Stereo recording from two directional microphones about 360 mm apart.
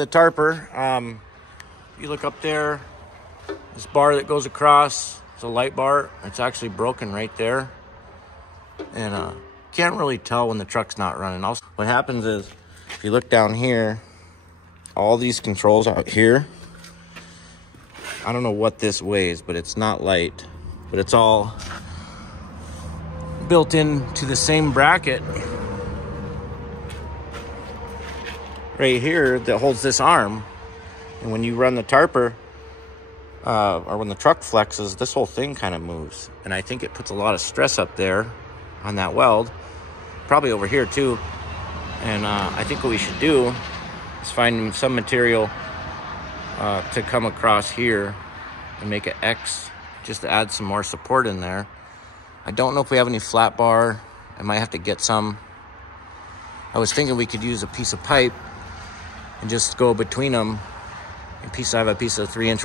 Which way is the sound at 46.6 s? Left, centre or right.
Centre.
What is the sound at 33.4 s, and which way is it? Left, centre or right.
Speech, centre.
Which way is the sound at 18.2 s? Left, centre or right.
Centre.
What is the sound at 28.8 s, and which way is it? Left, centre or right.
Speech, centre.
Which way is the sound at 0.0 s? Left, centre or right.
Centre.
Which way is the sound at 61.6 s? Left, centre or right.
Centre.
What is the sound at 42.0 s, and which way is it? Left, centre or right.
Speech, centre.